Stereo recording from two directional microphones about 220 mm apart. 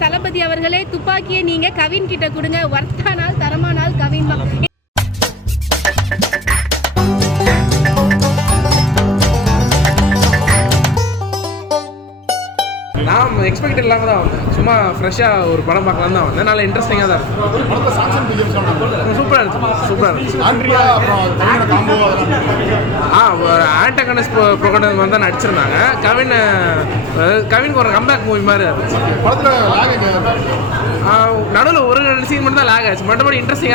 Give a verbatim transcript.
தளபதி அவர்களே, துப்பாக்கியை நீங்க கவின் கிட்ட கொடுங்க. வர்த்தானால் தரமானால் கவின். நான் எக்ஸ்பெக்ட் இல்லாமல் தான் வந்தேன். சும்மா ஃப்ரெஷ்ஷாக ஒரு படம் பார்க்கலாம் தான் வந்தேன். நல்லா இன்ட்ரெஸ்டிங்காக தான் இருக்கும். சூப்பராக இருந்துச்சு. சூப்பராக இருந்துச்சு. ஆ ஒரு ஆன்டகனிஸ்ட் ப்ரோகோனஸ் மாதிரி தான் நடிச்சிருந்தாங்க. கவின் கவினுக்கு ஒரு கம்பேக் மூவி மாதிரி இருந்துச்சு. நடுவில் ஒரு ரெண்டு சீன் மட்டும் தான் லேக் ஆச்சு. மற்றபடி இன்ட்ரெஸ்டிங்காக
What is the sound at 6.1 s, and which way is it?
Music, centre (ahead or behind).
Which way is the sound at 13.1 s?
45° left (ahead or behind).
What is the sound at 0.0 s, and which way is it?
Speech, 50° left (ahead or behind).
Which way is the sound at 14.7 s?
45° left (ahead or behind).